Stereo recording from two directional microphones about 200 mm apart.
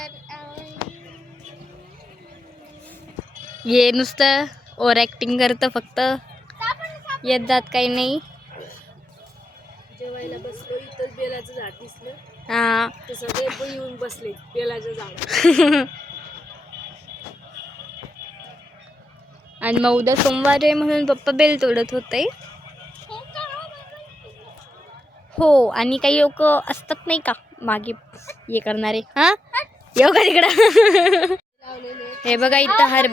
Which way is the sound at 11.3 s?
45° left (ahead or behind).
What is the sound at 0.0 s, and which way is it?
Music, centre (ahead or behind).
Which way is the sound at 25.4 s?
5° left (ahead or behind).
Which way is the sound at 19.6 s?
5° right (ahead or behind).